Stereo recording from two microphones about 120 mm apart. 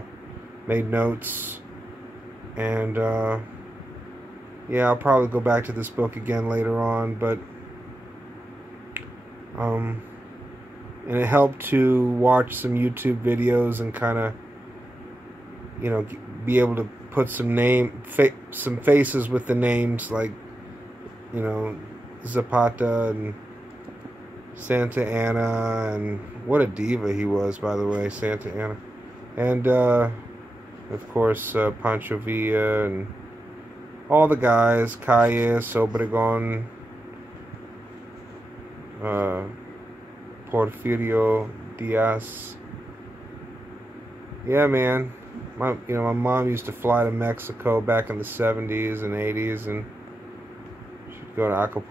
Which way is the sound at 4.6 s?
15° right (ahead or behind).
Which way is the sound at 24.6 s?
15° right (ahead or behind).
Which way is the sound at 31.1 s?
15° right (ahead or behind).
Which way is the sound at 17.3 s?
15° right (ahead or behind).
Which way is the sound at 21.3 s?
15° right (ahead or behind).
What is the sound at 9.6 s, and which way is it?
Speech, 15° right (ahead or behind).